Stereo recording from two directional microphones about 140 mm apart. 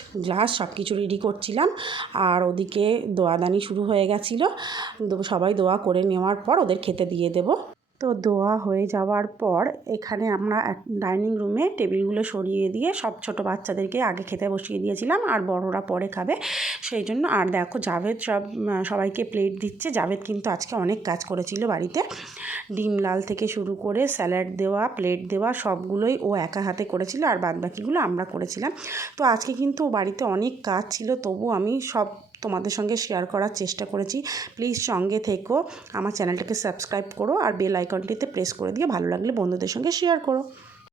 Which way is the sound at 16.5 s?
Centre (ahead or behind).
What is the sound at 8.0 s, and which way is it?
Speech, 25° right (ahead or behind).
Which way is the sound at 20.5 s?
20° right (ahead or behind).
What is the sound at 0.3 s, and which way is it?
Speech, 40° right (ahead or behind).